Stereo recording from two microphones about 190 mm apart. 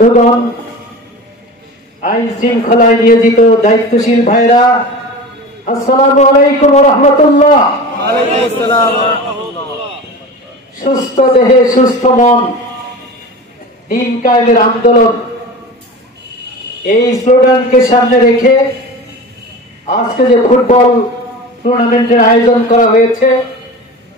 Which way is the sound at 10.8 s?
40° left (ahead or behind).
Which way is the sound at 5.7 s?
40° left (ahead or behind).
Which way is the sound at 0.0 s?
40° left (ahead or behind).